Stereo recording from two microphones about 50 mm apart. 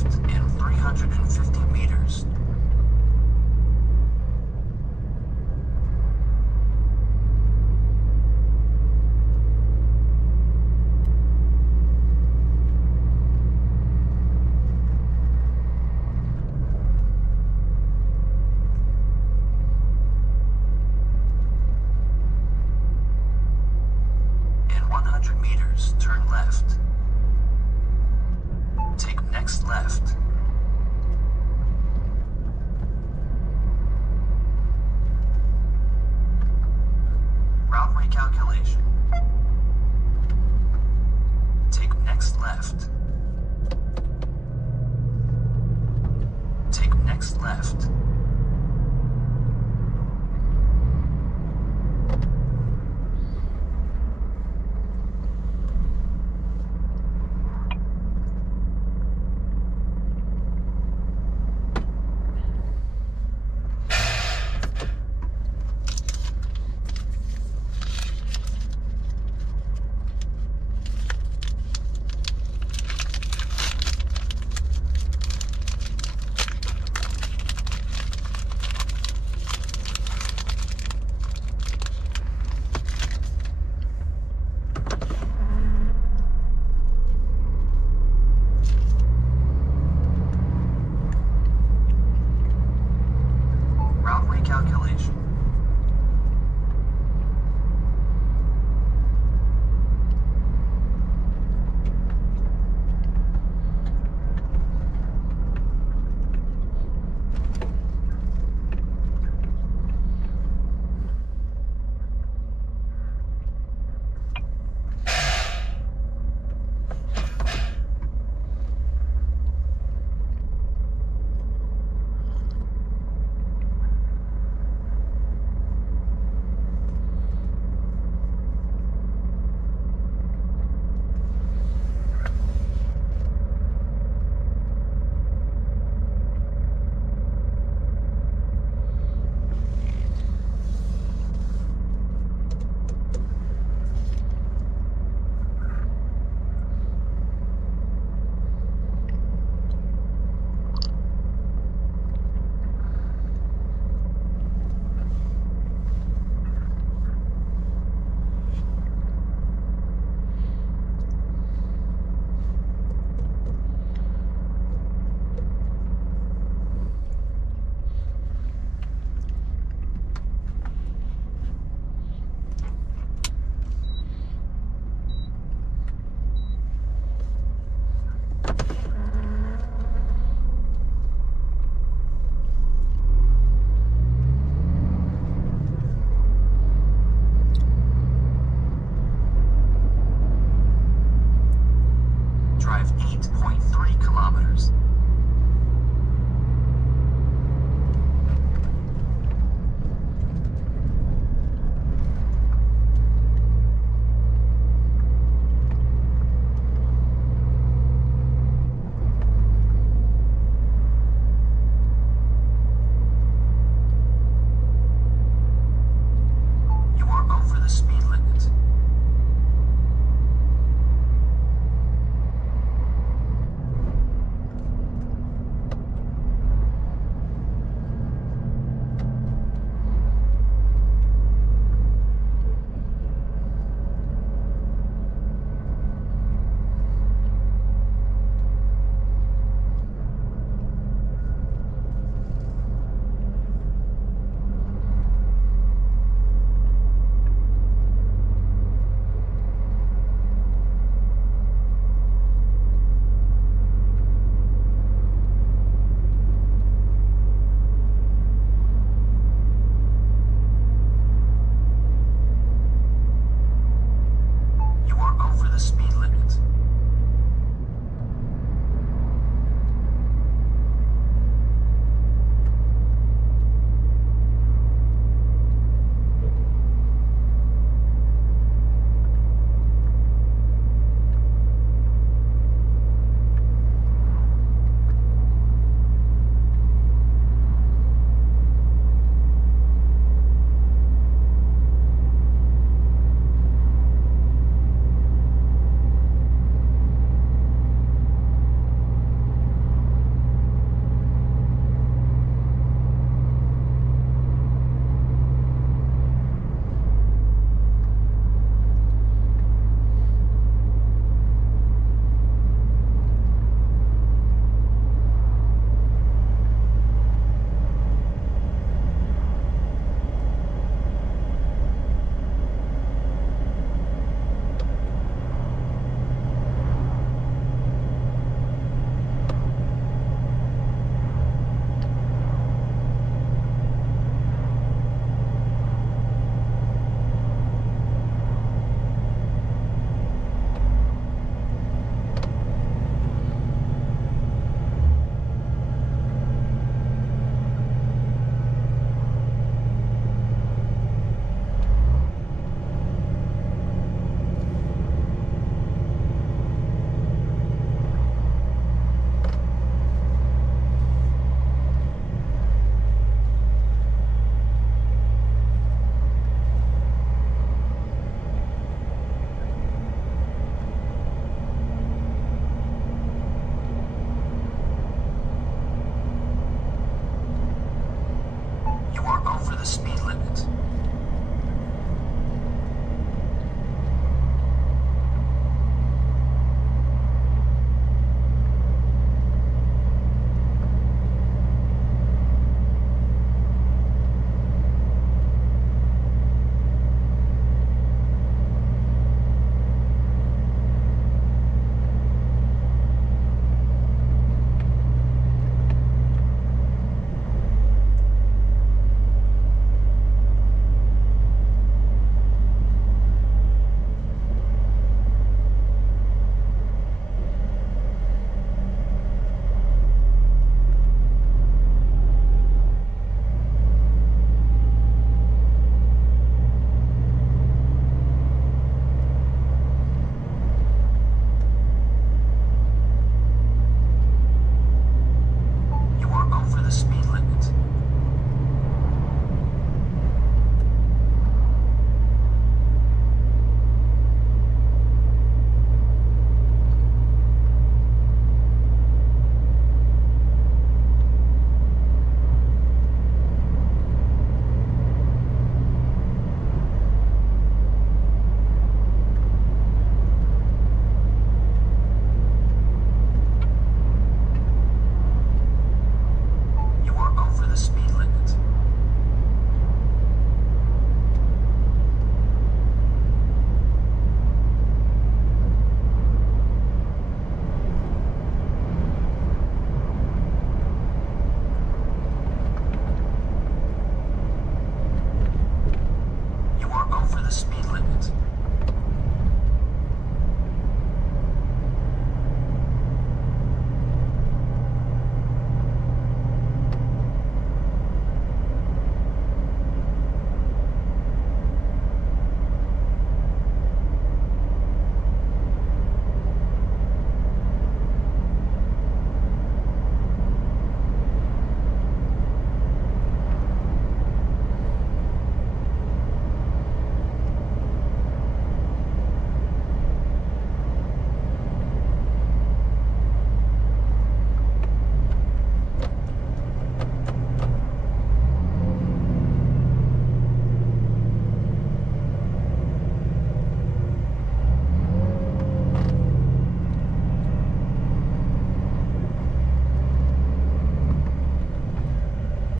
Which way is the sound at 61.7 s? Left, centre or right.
Left.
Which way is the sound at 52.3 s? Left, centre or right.
Left.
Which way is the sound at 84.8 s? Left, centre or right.
Left.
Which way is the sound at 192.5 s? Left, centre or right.
Centre.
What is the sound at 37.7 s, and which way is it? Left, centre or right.
Vehicle, centre.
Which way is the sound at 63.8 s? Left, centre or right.
Centre.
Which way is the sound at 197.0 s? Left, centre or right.
Left.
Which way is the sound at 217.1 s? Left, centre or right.
Left.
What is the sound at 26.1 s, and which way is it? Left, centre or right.
Speech, centre.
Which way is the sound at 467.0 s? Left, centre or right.
Left.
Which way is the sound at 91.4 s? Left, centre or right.
Centre.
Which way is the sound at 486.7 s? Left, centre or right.
Left.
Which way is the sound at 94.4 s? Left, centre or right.
Centre.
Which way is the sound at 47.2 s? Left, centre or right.
Centre.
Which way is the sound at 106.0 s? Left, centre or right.
Centre.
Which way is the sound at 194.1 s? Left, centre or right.
Left.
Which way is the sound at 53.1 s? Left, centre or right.
Centre.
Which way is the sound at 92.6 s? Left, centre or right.
Left.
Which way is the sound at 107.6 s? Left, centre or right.
Centre.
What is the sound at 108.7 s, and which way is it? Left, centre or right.
Vehicle, left.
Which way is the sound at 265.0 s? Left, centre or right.
Left.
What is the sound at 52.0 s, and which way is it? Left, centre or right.
Vehicle, centre.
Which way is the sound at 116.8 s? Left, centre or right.
Centre.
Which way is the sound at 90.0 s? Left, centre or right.
Left.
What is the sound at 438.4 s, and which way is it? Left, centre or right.
Vehicle, left.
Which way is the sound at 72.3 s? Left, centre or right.
Centre.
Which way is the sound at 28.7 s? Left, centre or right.
Centre.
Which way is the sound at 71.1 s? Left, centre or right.
Centre.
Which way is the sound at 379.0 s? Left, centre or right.
Left.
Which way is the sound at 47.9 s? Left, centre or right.
Left.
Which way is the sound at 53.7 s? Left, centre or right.
Left.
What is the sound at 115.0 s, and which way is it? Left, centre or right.
Gasp, centre.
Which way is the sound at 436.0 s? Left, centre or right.
Left.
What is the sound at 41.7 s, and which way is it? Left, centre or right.
Vehicle, centre.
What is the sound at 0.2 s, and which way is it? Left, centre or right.
Vehicle, centre.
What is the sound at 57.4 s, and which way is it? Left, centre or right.
Vehicle, left.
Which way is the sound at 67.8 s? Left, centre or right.
Centre.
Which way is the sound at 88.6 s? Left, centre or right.
Left.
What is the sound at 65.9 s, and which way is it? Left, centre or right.
Vehicle, left.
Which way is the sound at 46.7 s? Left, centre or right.
Centre.